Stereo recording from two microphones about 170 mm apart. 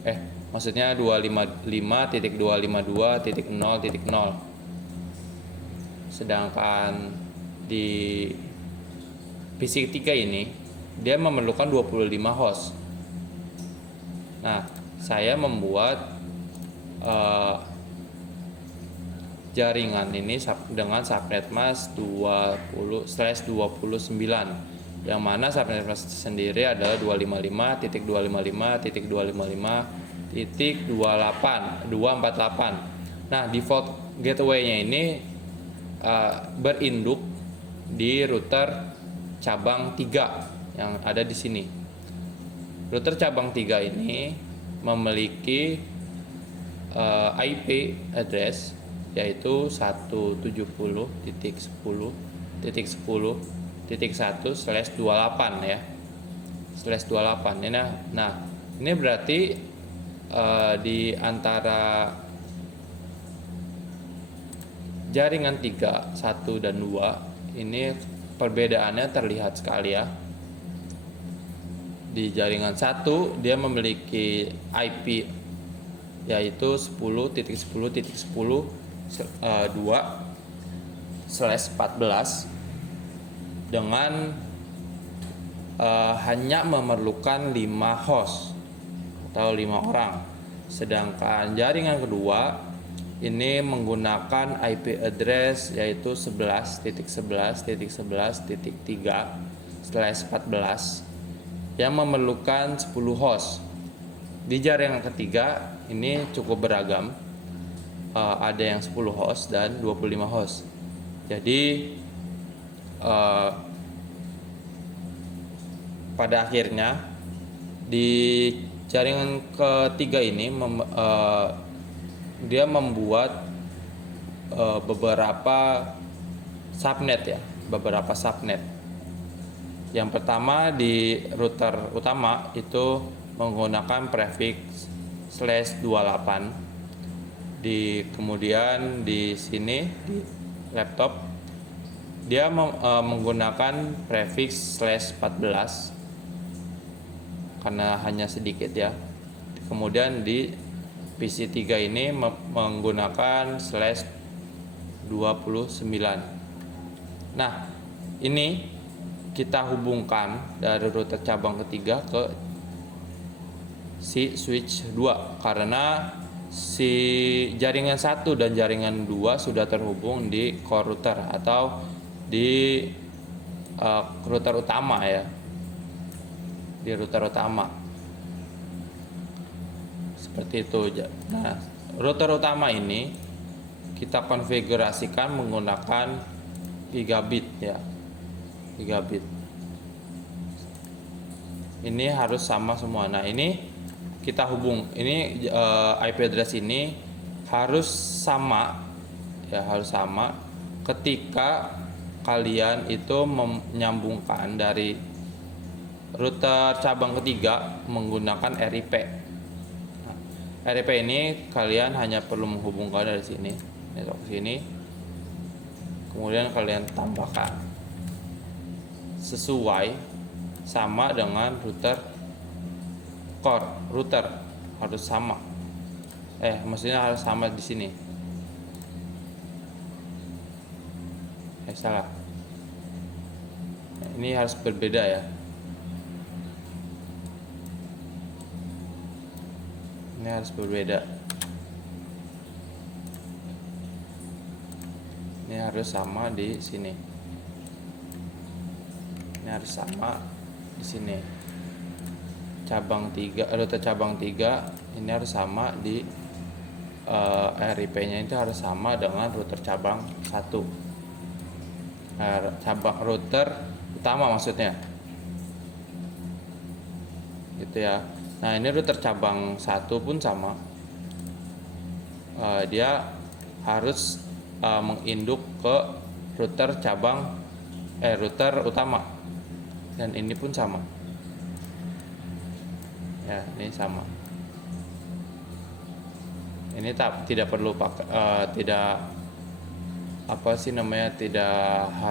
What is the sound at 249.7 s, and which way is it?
Speech, 45° right (ahead or behind).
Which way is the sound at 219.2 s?
40° right (ahead or behind).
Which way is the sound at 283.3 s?
40° right (ahead or behind).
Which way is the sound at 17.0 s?
45° right (ahead or behind).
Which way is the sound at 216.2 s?
45° right (ahead or behind).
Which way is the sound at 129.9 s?
40° right (ahead or behind).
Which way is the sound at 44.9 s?
45° right (ahead or behind).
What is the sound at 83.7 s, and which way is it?
Speech, 45° right (ahead or behind).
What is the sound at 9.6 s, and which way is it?
A man's voice, 45° right (ahead or behind).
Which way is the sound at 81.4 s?
35° right (ahead or behind).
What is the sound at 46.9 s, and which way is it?
Speech, 45° right (ahead or behind).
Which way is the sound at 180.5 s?
40° right (ahead or behind).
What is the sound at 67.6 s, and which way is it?
Speech, 45° right (ahead or behind).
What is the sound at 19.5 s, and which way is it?
A man's voice, 45° right (ahead or behind).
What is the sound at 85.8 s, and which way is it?
Speech, 45° right (ahead or behind).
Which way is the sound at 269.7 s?
40° right (ahead or behind).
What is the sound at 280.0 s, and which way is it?
Speech, 40° right (ahead or behind).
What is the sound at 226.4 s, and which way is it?
Speech, 40° right (ahead or behind).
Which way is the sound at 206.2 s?
40° right (ahead or behind).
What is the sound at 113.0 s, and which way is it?
Speech, 40° right (ahead or behind).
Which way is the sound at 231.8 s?
45° right (ahead or behind).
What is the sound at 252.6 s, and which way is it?
A man's voice, 45° right (ahead or behind).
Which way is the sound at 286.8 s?
40° right (ahead or behind).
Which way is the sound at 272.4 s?
45° right (ahead or behind).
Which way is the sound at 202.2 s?
40° right (ahead or behind).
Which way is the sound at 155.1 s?
40° right (ahead or behind).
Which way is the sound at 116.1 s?
45° right (ahead or behind).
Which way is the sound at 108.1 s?
40° right (ahead or behind).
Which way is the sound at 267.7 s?
40° right (ahead or behind).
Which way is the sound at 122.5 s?
40° right (ahead or behind).